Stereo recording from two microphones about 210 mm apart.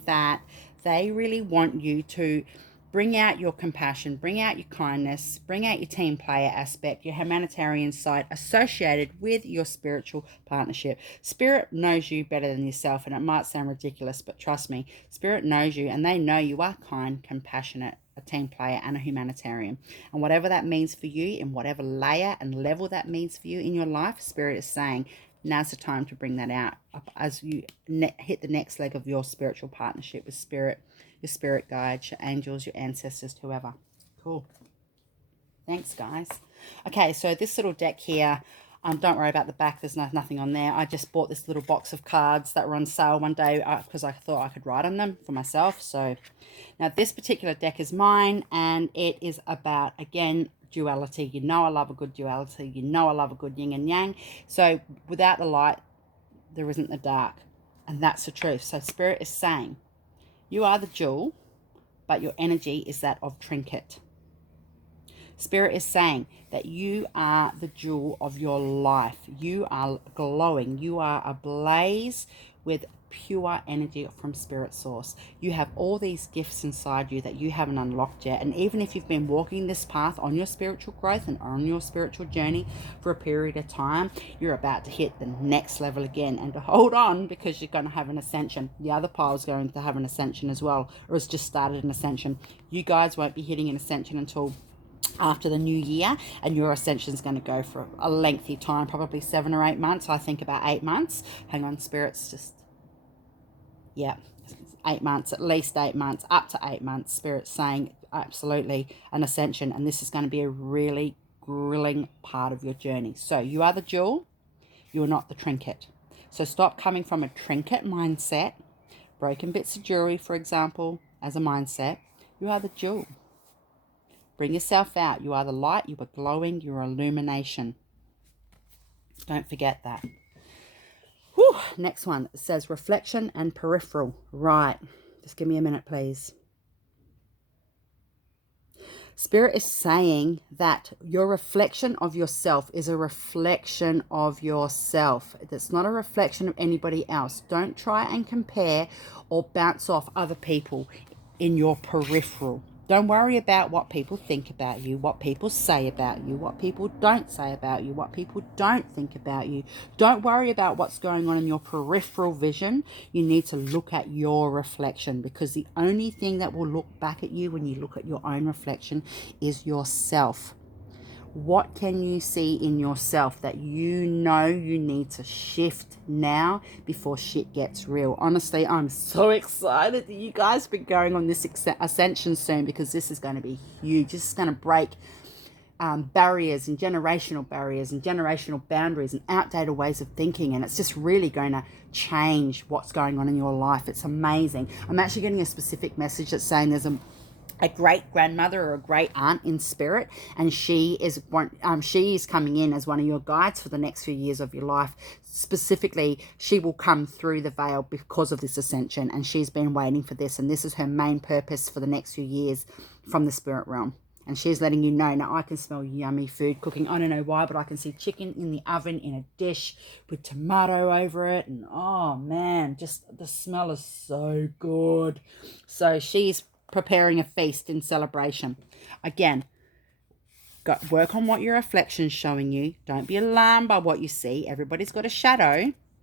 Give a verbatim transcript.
that they really want you to bring out your compassion, bring out your kindness, bring out your team player aspect, your humanitarian side associated with your spiritual partnership. Spirit knows you better than yourself, and it might sound ridiculous, but trust me, Spirit knows you, and they know you are kind, compassionate, a team player, and a humanitarian. And whatever that means for you, in whatever layer and level that means for you in your life, Spirit is saying, now's the time to bring that out as you hit the next leg of your spiritual partnership with Spirit, your spirit guides, your angels, your ancestors, whoever. Cool. Thanks, guys. Okay, so this little deck here, um, don't worry about the back. There's no, nothing on there. I just bought this little box of cards that were on sale one day because uh, I thought I could write on them for myself. So now this particular deck is mine, and it is about, again, duality. You know I love a good duality. You know I love a good yin and yang. So without the light, there isn't the dark. And that's the truth. So Spirit is saying, you are the jewel, but your energy is that of trinket. Spirit is saying that you are the jewel of your life. You are glowing. You are ablaze with pure energy from Spirit source. You have all these gifts inside you that you haven't unlocked yet. And even if you've been walking this path on your spiritual growth and on your spiritual journey for a period of time, you're about to hit the next level again. And to hold on, because you're going to have an ascension. The other pile is going to have an ascension as well, or has just started an ascension. You guys won't be hitting an ascension until after the new year, and your ascension is going to go for a lengthy time, probably seven or eight months. I think about eight months. Hang on, Spirit's just yeah, eight months, at least eight months, up to eight months. Spirit's saying absolutely an ascension, and this is going to be a really grilling part of your journey. So you are the jewel, you are not the trinket. So stop coming from a trinket mindset, broken bits of jewelry, for example, as a mindset. You are the jewel. Bring yourself out. You are the light, you are glowing, you are illumination. Don't forget that. Whew. Next one, it says reflection and peripheral. Right. Just give me a minute, please. Spirit is saying that your reflection of yourself is a reflection of yourself. It's not a reflection of anybody else. Don't try and compare or bounce off other people in your peripheral. Don't worry about what people think about you, what people say about you, what people don't say about you, what people don't think about you. Don't worry about what's going on in your peripheral vision. You need to look at your reflection, because the only thing that will look back at you when you look at your own reflection is yourself. What can you see in yourself that you know you need to shift now before shit gets real? Honestly, I'm so excited that you guys be going on this ascension soon, because this is going to be huge. This is going to break um, barriers and generational barriers and generational boundaries and outdated ways of thinking. And it's just really going to change what's going on in your life. It's amazing. I'm actually getting a specific message that's saying there's a a great grandmother or a great aunt in spirit, and she is one um she is coming in as one of your guides for the next few years of your life. Specifically, she will come through the veil because of this ascension, and she's been waiting for this, and this is her main purpose for the next few years from the spirit realm. And she's letting you know, now I can smell yummy food cooking. I don't know why, but I can see chicken in the oven in a dish with tomato over it. And oh man, just the smell is so good. So she's preparing a feast in celebration. Again, got work on what your reflection's showing you. Don't be alarmed by what you see. Everybody's got a shadow.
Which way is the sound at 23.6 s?
35° right (ahead or behind).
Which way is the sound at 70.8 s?
25° right (ahead or behind).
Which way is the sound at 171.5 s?
15° right (ahead or behind).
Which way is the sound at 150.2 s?
30° right (ahead or behind).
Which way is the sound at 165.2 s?
20° right (ahead or behind).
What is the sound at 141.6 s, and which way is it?
Speech, 20° right (ahead or behind).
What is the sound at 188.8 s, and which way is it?
Speech, 15° right (ahead or behind).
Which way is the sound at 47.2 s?
35° right (ahead or behind).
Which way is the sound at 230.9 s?
35° right (ahead or behind).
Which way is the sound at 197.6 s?
40° right (ahead or behind).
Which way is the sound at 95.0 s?
25° right (ahead or behind).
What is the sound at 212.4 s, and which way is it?
Speech, 15° right (ahead or behind).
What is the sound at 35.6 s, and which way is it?
A woman's voice, 40° right (ahead or behind).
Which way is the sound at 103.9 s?
30° right (ahead or behind).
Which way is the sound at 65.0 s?
25° right (ahead or behind).